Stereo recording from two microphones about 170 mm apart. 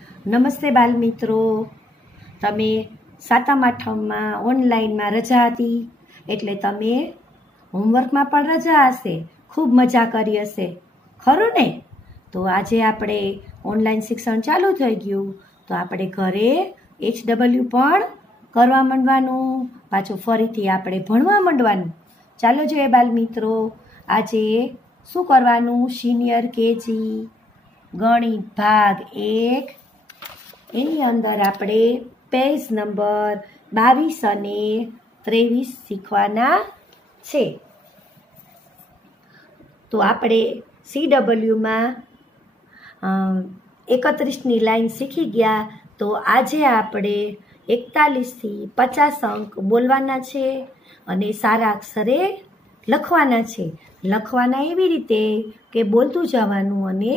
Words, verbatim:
नमस्ते बाल मित्रों, तमे सातम आठम में ऑनलाइन में रजा हती एटले तमे होमवर्क में पण रजा हशे, खूब मजा करी हशे, खरू ने? तो आज आपणे ऑनलाइन शिक्षण चालू थई गयुं तो आपणे घरे एच डबल्यू पण करवा मांडवानुं, पाछुं फरीथी आपणे भणवा मांडवानुं। चालो जोईए बाल मित्रों, आजे शुं करवानुं? सीनियर केजी गणित भाग एक एनी अंदर आपणे पेज नंबर बावीस अने तेवीस शीखवाना छे। तो आपणे सी डबल्यू में एकत्रीसनी लाइन शीखी गया। तो आज आपणे एकतालीस थी पचास अंक बोलवाना छे अने सारा अक्षरे लखवाना छे। लखवाना एवी रीते के बोलतुं जवानुं अने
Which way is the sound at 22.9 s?
15° left (ahead or behind).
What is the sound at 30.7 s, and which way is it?
A woman's voice, 25° left (ahead or behind).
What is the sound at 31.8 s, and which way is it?
Speech, centre (ahead or behind).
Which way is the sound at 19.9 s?
5° left (ahead or behind).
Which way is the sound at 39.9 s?
Centre (ahead or behind).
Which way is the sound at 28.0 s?
Centre (ahead or behind).